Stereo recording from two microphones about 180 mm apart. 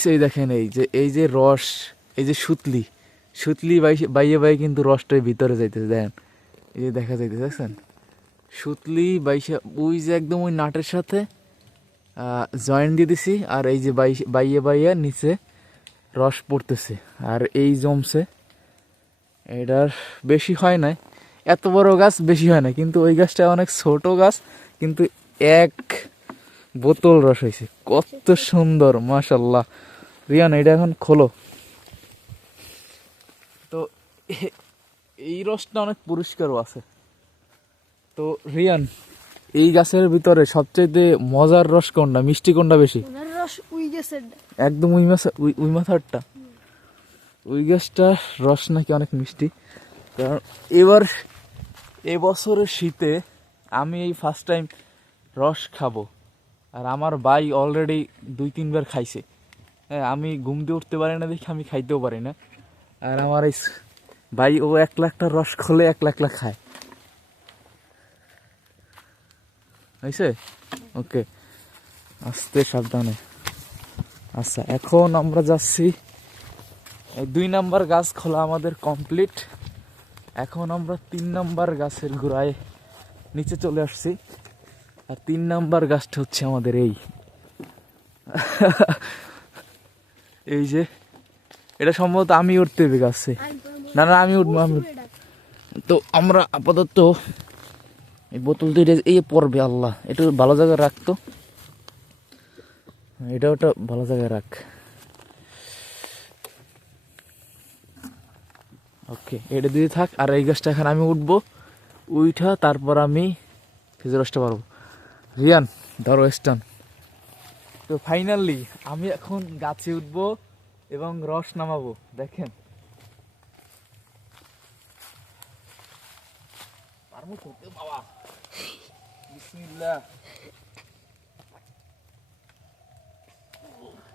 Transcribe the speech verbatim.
এই দেখেন এই যে এই যে রস, এই যে সুতলি সুতলি বাইয়ে বাইয়ে কিন্তু রসটার ভিতরে যাইতেছে, দেখেন এই যে দেখা যাইতেছে, দেখছেন সুতলি বাইশা ওই যে একদম ওই নাটের সাথে জয়েন্ট দিয়ে দিছি, আর এই যে বাইয়ে বাইয়া নিচে রস পড়তেছে আর এই জমছে। এটার বেশি হয় নাই, এত বড় গাছ বেশি হয় না, কিন্তু ওই গাছটা অনেক ছোট গাছ, কিন্তু এক বোতল রস হয়েছে, কত সুন্দর মাশাল্লাহ। রিয়ান এটা এখন খোলো। তো এই রসটা অনেক পরিষ্কারও আছে। তো রিয়ান এই গাছের ভিতরে সবচেয়ে মজার রস কোনটা, মিষ্টি কোনটা বেশি? একদম ওই মাছ ওই মাথারটা, ওই গাছটার রস নাকি অনেক মিষ্টি। কারণ এবার এবছরের শীতে আমি এই ফার্স্ট টাইম রস খাবো, আর আমার ভাই অলরেডি দুই তিনবার খাইছে। হ্যাঁ, আমি ঘুম দিয়ে উঠতে পারি না দেখে আমি খাইতেও পারি না, আর আমার এই ভাই ও এক লাখটা রস খোলে এক লাখ লাখ খায়। হয়েছে? ওকে, আস্তে সাবধানে। আচ্ছা, এখন আমরা যাচ্ছি, দুই নাম্বার গাছ খোলা আমাদের কমপ্লিট। এখন আমরা তিন নাম্বার গাছের গোড়ায় নিচে চলে আসছি, আর তিন নাম্বার গাছটা হচ্ছে আমাদের এই এই যে এটা সম্ভবত আমি উঠতে হবে গাছে, না না আমি উঠবো আমি। তো আমরা আপাতত এই বোতল দুইটা এই পড়বে, আল্লাহ এটা ভালো জায়গায় রাখতো, এটা ওটা ভালো জায়গায় রাখ। ওকে, এটা দিয়ে থাক। আর এই গাছটা এখন আমি উঠবো, উঠা তারপর আমি খেজুর রসটা পারবো। রিয়ান ধরো স্টান। তো ফাইনালি আমি এখন গাছে উঠবো এবং রস নামাবো। দেখেন বাবা, বিসমিল্লাহ।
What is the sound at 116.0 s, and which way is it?
Speech, 65° left (ahead or behind).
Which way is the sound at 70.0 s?
5° left (ahead or behind).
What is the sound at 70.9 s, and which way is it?
Speech, 5° left (ahead or behind).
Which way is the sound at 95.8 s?
40° left (ahead or behind).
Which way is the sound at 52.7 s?
Centre (ahead or behind).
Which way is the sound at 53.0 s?
15° left (ahead or behind).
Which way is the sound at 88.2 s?
15° left (ahead or behind).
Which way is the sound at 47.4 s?
30° left (ahead or behind).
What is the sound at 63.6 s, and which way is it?
Speech, 15° left (ahead or behind).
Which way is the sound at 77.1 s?
5° left (ahead or behind).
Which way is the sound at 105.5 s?
5° left (ahead or behind).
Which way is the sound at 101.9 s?
20° right (ahead or behind).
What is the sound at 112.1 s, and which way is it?
Speech, 10° left (ahead or behind).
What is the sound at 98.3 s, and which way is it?
Speech, centre (ahead or behind).